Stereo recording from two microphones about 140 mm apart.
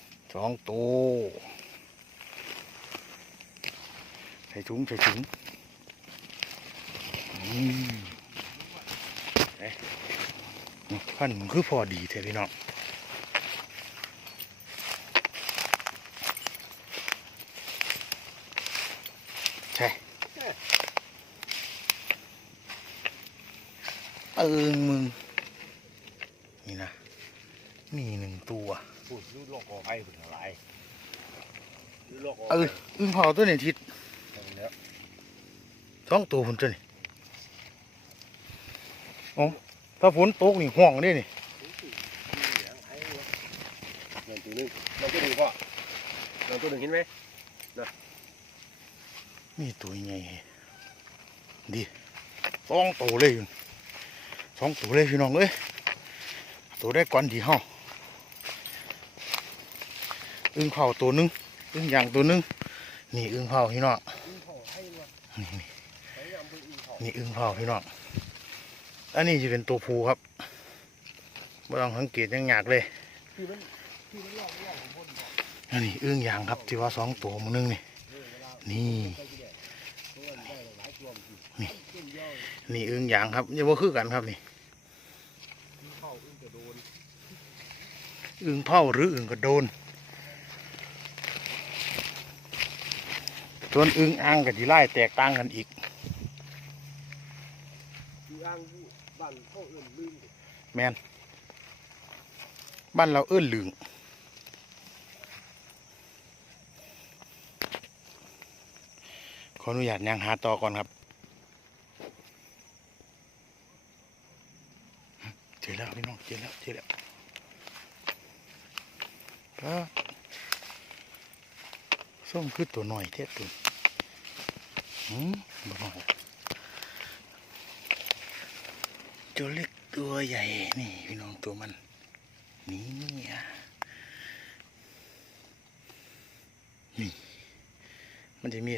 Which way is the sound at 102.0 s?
25° left (ahead or behind).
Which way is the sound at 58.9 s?
30° right (ahead or behind).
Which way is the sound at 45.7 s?
30° left (ahead or behind).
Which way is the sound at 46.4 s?
40° left (ahead or behind).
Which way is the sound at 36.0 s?
5° left (ahead or behind).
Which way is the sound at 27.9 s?
Centre (ahead or behind).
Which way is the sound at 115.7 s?
5° right (ahead or behind).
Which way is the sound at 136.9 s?
Centre (ahead or behind).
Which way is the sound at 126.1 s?
55° right (ahead or behind).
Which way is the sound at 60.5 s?
5° right (ahead or behind).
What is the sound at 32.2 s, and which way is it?
Speech, 90° right.